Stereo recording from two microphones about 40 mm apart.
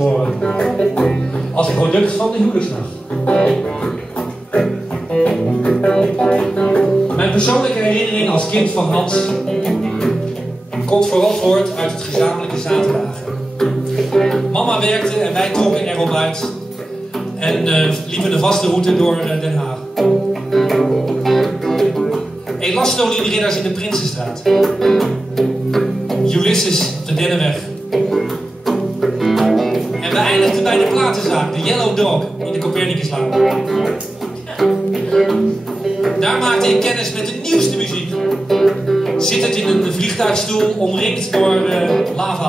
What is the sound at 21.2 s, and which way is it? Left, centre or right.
Music, centre.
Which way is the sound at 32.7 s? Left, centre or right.
Centre.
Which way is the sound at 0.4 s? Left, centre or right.
Centre.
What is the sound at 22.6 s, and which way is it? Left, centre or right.
A man's voice, centre.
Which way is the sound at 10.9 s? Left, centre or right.
Centre.